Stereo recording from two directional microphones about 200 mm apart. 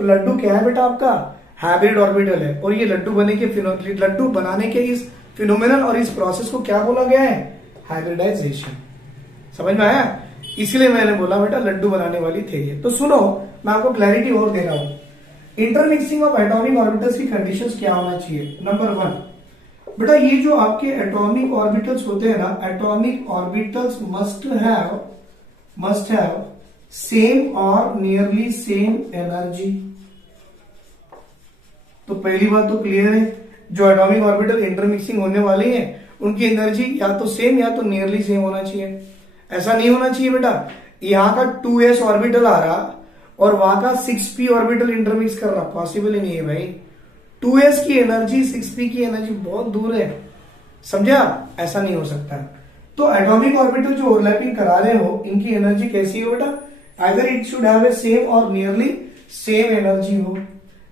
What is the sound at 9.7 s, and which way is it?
A man's voice, centre (ahead or behind).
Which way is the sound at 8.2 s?
20° right (ahead or behind).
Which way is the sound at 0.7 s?
20° right (ahead or behind).